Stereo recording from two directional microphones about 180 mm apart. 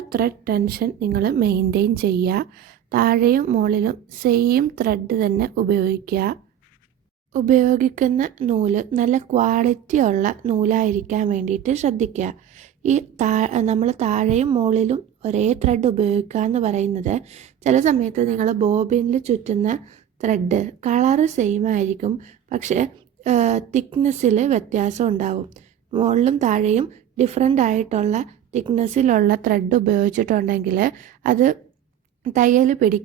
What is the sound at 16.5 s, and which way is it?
A woman's voice, 40° right (ahead or behind).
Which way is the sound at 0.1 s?
55° right (ahead or behind).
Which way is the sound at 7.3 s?
45° right (ahead or behind).